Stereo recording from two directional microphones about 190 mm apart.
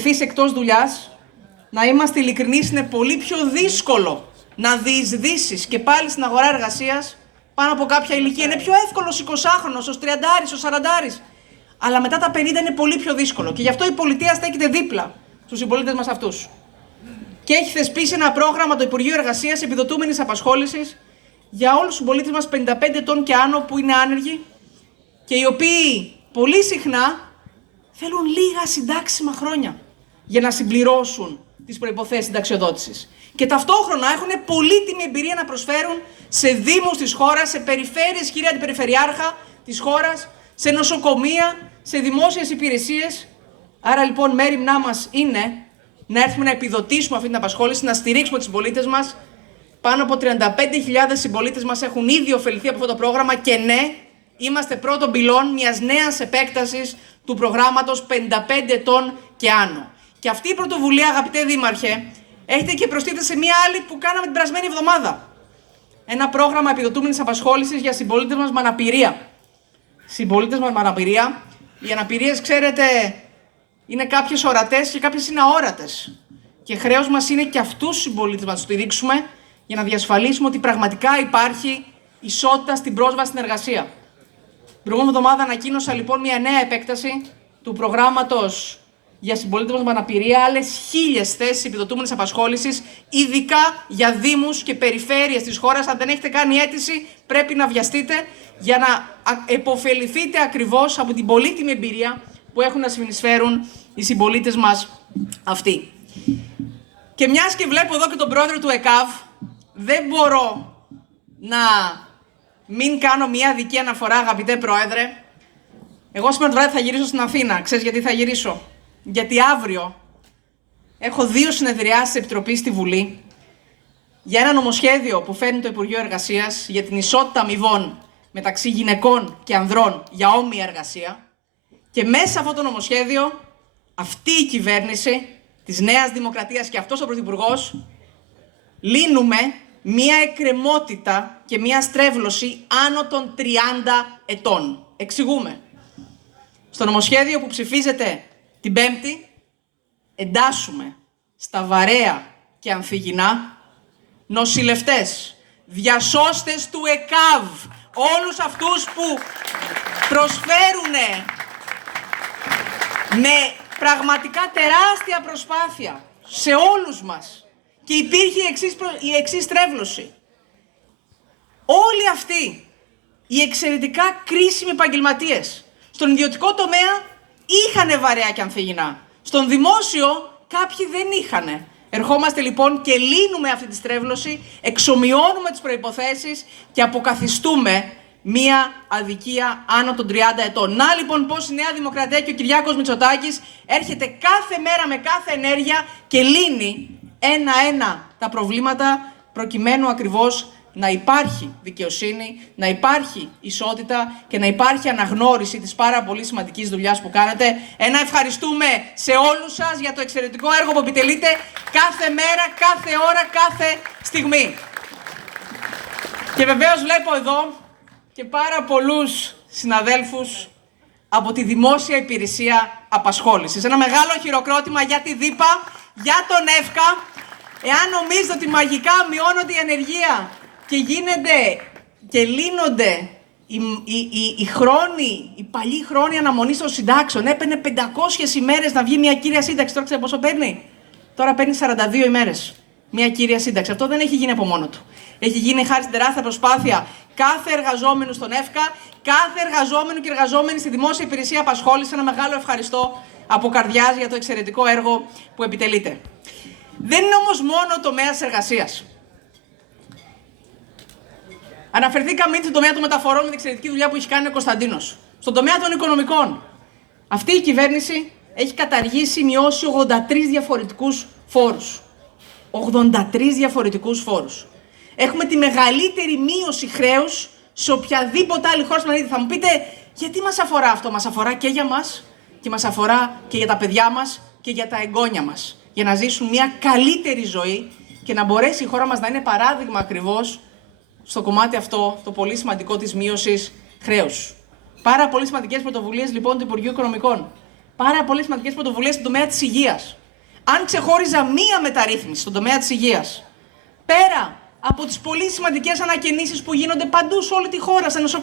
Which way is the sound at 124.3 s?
25° left (ahead or behind).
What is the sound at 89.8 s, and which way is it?
Speech, 25° left (ahead or behind).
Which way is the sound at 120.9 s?
25° left (ahead or behind).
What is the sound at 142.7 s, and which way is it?
Speech, 25° left (ahead or behind).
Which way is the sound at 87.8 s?
25° left (ahead or behind).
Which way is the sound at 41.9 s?
25° left (ahead or behind).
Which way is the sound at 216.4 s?
25° left (ahead or behind).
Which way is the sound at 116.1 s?
25° left (ahead or behind).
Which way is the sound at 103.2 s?
25° left (ahead or behind).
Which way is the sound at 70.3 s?
25° left (ahead or behind).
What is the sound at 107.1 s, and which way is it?
A woman's voice, 25° left (ahead or behind).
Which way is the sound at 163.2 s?
25° left (ahead or behind).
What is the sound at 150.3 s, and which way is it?
Speech, 25° left (ahead or behind).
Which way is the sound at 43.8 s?
25° left (ahead or behind).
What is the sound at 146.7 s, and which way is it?
Speech, 25° left (ahead or behind).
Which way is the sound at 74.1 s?
25° left (ahead or behind).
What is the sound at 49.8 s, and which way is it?
A man's voice, 25° left (ahead or behind).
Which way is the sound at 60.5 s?
25° left (ahead or behind).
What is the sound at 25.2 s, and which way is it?
A woman's voice, 25° left (ahead or behind).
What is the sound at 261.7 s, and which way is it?
A woman's voice, 30° left (ahead or behind).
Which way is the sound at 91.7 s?
25° left (ahead or behind).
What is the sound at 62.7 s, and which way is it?
A man's voice, 25° left (ahead or behind).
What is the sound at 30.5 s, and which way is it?
A woman's voice, 25° left (ahead or behind).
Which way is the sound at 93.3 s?
25° left (ahead or behind).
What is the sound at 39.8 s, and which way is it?
A woman's voice, 25° left (ahead or behind).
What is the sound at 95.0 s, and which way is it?
A woman's voice, 25° left (ahead or behind).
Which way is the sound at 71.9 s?
25° left (ahead or behind).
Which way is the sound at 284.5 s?
30° left (ahead or behind).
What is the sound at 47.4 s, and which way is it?
A man's voice, 25° left (ahead or behind).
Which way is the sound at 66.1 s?
25° left (ahead or behind).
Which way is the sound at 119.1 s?
25° left (ahead or behind).